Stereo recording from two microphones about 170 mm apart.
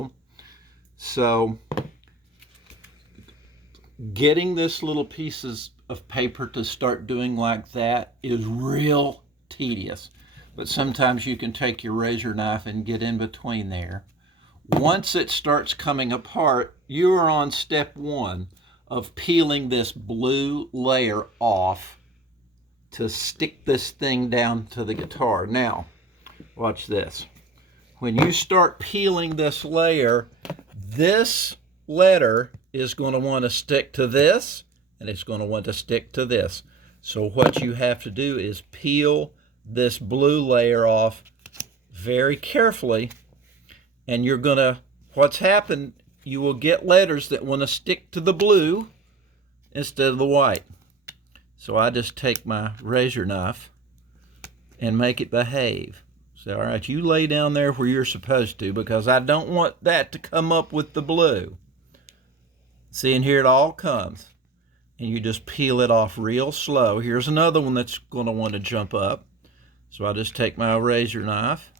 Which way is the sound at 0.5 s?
20° right (ahead or behind).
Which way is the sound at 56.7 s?
45° right (ahead or behind).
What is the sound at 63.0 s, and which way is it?
Speech, 50° right (ahead or behind).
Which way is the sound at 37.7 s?
50° right (ahead or behind).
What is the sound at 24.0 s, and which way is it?
Speech, 20° right (ahead or behind).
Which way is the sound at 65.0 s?
45° right (ahead or behind).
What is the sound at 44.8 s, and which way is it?
Speech, 55° right (ahead or behind).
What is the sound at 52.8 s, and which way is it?
Speech, 75° right (ahead or behind).